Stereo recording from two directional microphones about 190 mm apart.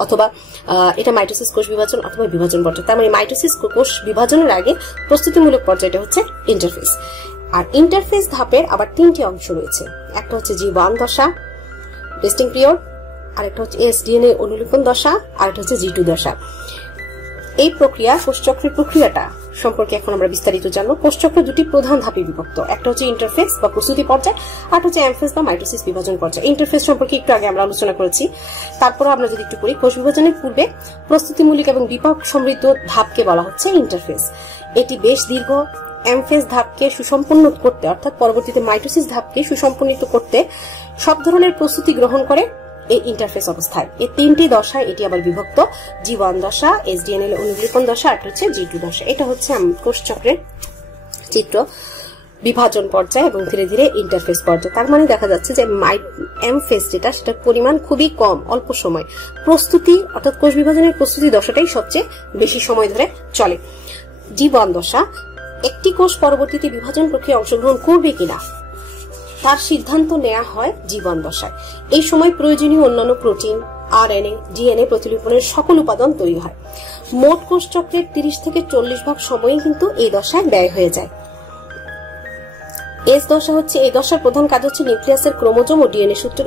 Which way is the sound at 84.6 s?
5° right (ahead or behind).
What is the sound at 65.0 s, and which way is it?
Speech, 20° left (ahead or behind).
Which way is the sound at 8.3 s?
20° left (ahead or behind).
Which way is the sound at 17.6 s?
20° left (ahead or behind).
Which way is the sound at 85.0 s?
25° left (ahead or behind).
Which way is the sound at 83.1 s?
15° left (ahead or behind).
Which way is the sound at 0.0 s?
20° left (ahead or behind).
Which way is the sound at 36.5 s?
15° left (ahead or behind).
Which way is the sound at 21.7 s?
15° left (ahead or behind).